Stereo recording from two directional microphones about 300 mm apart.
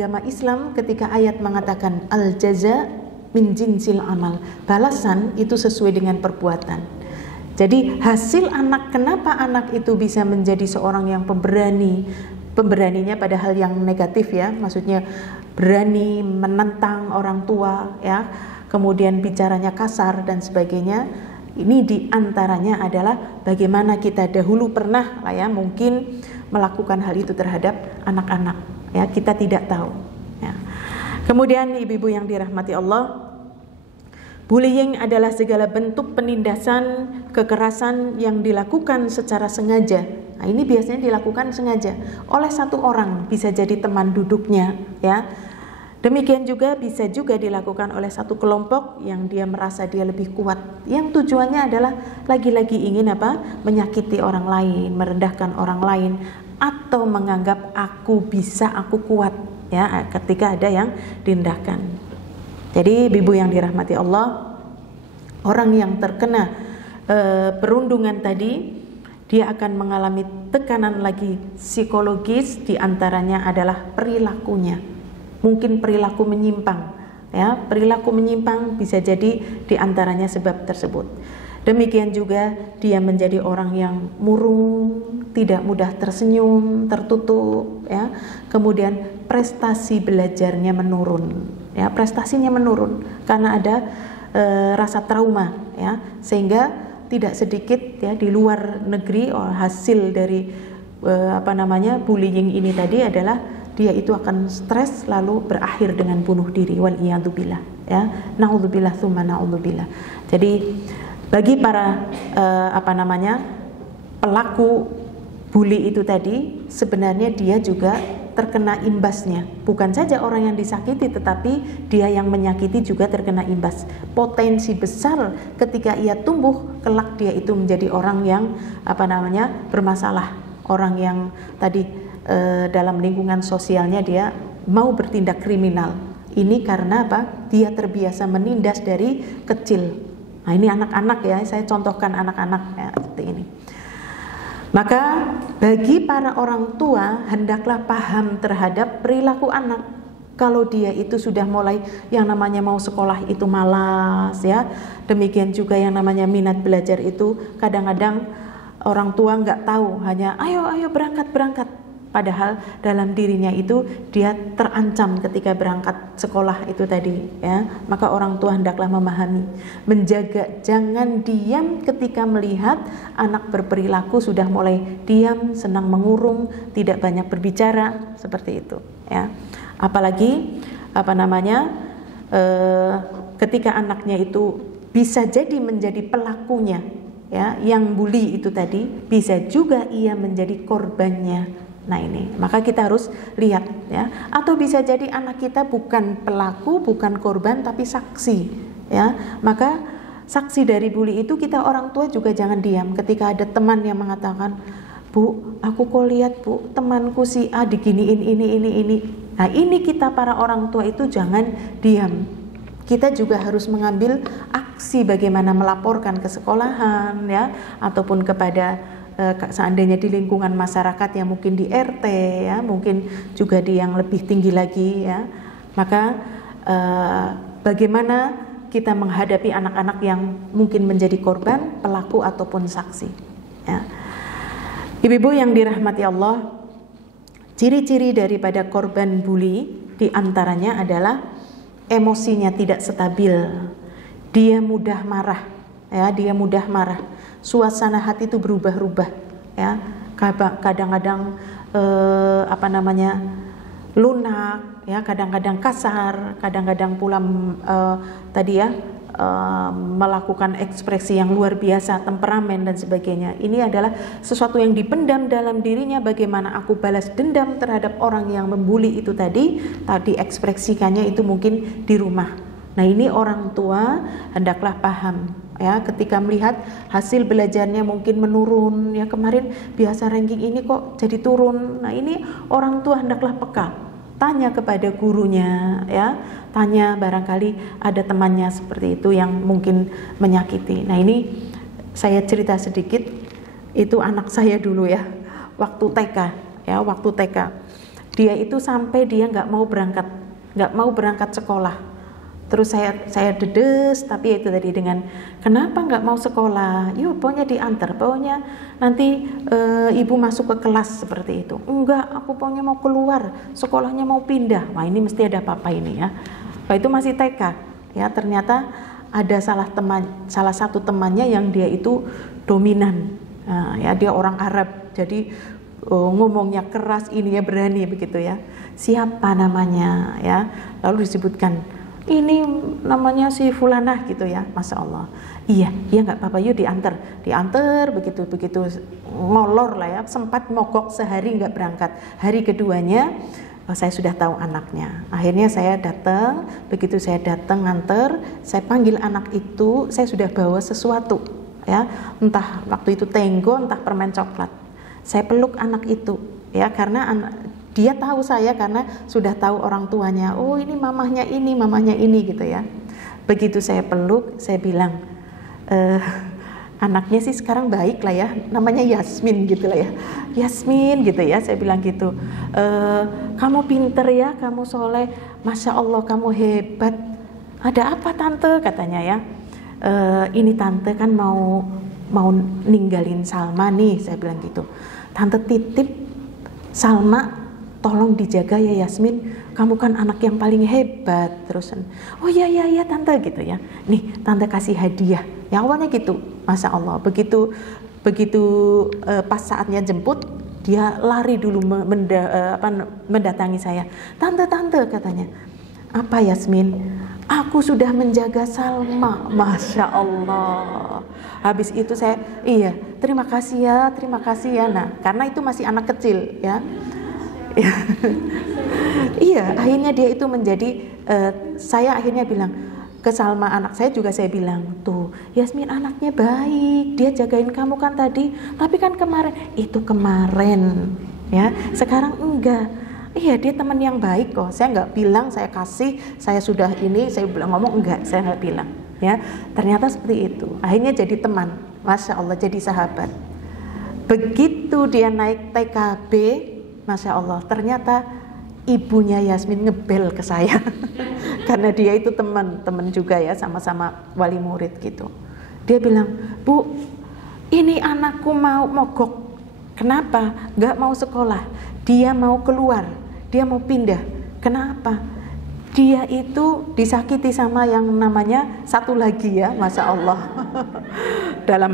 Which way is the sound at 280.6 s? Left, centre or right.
Centre.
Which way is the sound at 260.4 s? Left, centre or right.
Centre.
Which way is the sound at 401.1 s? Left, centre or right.
Centre.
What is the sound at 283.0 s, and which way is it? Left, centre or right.
A woman's voice, centre.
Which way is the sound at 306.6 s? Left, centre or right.
Centre.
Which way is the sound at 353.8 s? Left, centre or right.
Centre.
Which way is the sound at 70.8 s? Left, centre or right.
Centre.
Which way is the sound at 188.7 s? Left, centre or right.
Centre.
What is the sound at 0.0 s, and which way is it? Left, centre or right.
A woman's voice, centre.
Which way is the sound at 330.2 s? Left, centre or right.
Centre.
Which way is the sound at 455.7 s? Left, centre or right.
Centre.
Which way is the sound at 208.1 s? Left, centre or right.
Right.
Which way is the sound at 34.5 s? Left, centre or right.
Centre.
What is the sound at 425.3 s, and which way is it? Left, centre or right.
A woman's voice, centre.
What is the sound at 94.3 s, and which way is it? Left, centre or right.
A woman's voice, centre.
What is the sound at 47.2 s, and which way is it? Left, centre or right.
A woman's voice, centre.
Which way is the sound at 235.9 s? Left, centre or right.
Centre.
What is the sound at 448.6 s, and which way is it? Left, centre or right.
A woman's voice, centre.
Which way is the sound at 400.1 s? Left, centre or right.
Centre.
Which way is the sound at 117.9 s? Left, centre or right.
Centre.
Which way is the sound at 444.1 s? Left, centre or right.
Centre.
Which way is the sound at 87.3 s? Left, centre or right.
Centre.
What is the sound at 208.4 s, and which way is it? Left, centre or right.
A woman's voice, centre.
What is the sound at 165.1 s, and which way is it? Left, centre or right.
A woman's voice, centre.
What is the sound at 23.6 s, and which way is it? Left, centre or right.
A woman's voice, centre.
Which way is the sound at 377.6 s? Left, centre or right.
Centre.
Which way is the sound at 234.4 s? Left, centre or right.
Centre.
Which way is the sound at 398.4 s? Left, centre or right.
Centre.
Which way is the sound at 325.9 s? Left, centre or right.
Right.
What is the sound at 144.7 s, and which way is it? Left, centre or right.
A woman's voice, centre.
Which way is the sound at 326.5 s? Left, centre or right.
Centre.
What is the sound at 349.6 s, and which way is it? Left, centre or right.
A woman's voice, centre.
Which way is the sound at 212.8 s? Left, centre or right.
Centre.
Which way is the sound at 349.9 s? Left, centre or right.
Centre.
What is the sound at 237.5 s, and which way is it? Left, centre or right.
A woman's voice, centre.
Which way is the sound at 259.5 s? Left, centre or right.
Centre.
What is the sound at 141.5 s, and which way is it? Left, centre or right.
A woman's voice, centre.